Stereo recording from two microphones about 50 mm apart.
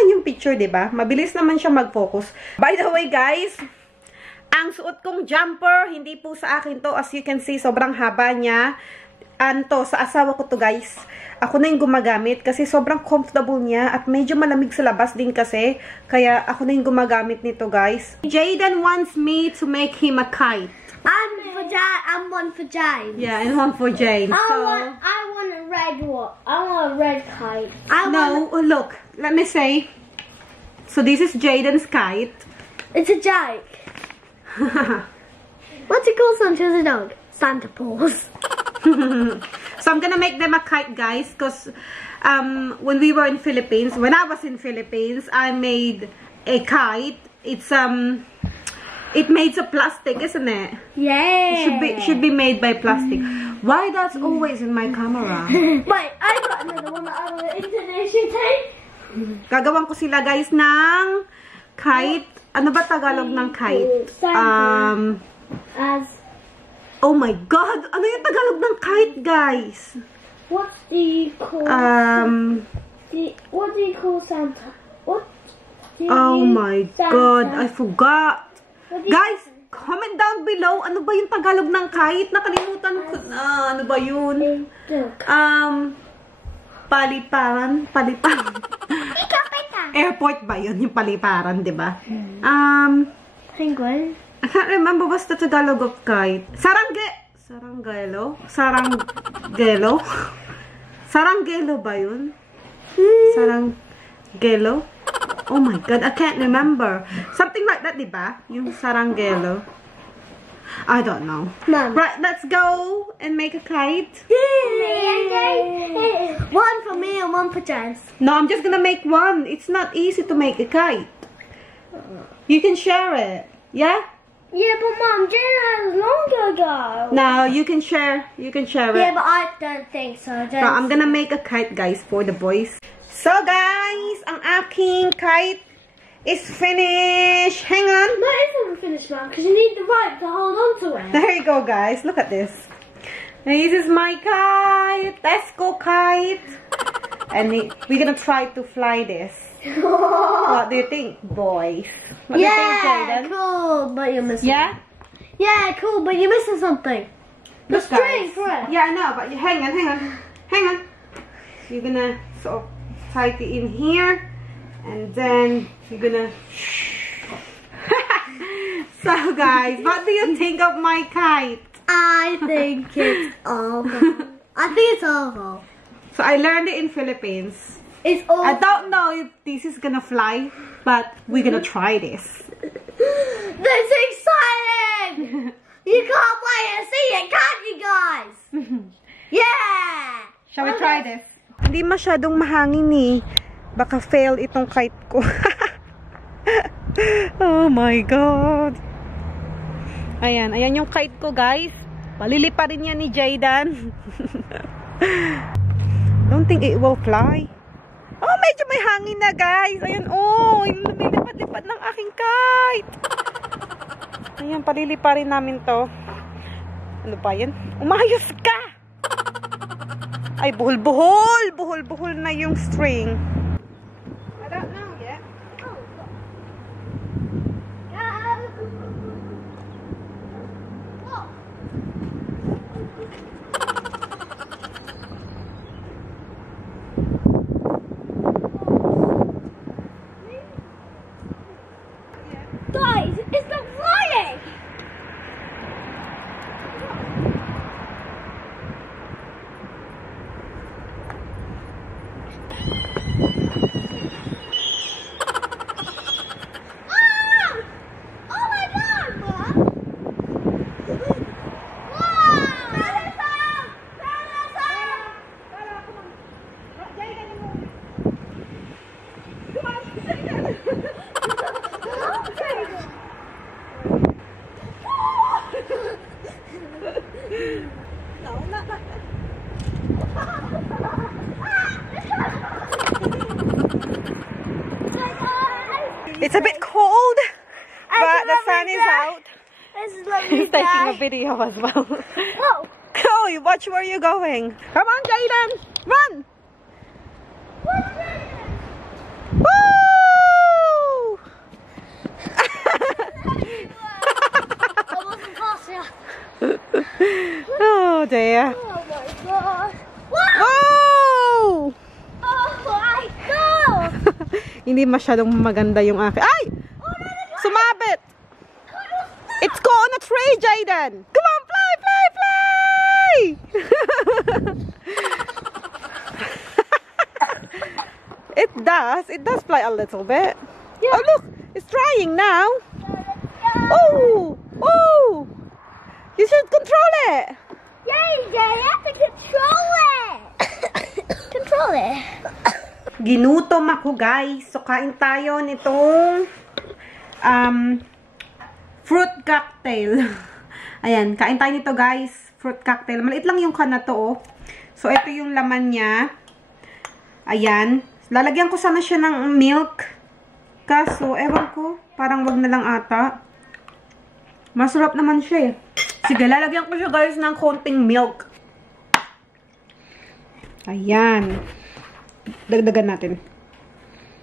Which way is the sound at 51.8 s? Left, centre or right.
Centre.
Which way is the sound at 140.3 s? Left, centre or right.
Left.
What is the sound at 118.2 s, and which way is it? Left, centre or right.
A woman's voice, centre.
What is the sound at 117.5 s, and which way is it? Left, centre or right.
A woman's voice, centre.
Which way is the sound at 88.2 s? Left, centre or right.
Centre.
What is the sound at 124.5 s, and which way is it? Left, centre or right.
A child's voice, left.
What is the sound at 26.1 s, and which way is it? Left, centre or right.
A woman's voice, left.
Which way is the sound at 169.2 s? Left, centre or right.
Right.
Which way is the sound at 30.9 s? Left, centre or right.
Centre.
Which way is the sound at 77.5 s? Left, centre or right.
Centre.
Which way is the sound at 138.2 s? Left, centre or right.
Left.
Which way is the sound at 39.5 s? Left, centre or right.
Centre.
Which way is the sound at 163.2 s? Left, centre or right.
Right.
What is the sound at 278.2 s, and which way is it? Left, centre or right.
Vehicle, right.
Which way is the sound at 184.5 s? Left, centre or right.
Centre.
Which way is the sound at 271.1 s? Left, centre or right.
Centre.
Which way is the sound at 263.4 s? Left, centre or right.
Right.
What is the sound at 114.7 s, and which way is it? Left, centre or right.
A child's voice, left.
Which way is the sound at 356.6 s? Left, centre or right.
Centre.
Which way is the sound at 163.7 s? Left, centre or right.
Right.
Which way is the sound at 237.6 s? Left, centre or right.
Right.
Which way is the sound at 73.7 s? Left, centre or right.
Left.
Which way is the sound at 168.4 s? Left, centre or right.
Right.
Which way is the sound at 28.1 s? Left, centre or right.
Centre.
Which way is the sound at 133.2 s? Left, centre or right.
Centre.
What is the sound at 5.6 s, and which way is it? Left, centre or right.
A woman's voice, centre.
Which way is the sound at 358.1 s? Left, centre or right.
Centre.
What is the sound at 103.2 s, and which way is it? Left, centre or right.
Speech, centre.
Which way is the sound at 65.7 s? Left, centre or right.
Left.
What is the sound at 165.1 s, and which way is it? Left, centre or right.
A woman's voice, right.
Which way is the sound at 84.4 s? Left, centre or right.
Left.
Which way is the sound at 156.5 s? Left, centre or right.
Right.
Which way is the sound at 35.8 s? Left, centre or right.
Left.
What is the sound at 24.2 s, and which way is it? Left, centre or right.
A woman's voice, left.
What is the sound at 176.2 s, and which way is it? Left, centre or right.
A woman's voice, right.